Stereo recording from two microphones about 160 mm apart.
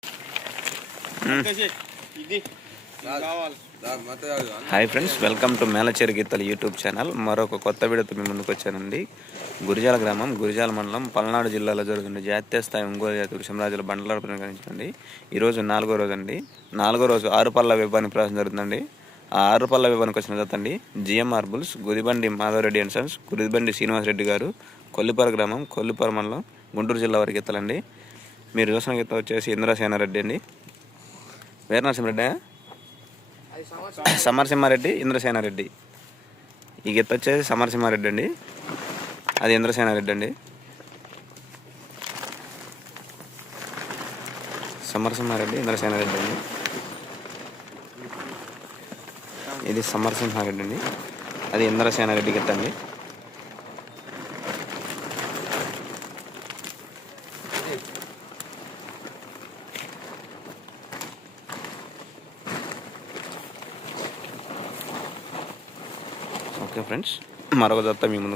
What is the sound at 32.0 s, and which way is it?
Speech, 10° left (ahead or behind).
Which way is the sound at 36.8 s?
5° right (ahead or behind).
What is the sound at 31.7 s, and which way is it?
Speech, centre (ahead or behind).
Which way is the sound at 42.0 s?
30° right (ahead or behind).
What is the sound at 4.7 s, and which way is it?
A man's voice, centre (ahead or behind).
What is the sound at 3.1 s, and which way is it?
Speech, 35° right (ahead or behind).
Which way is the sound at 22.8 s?
5° right (ahead or behind).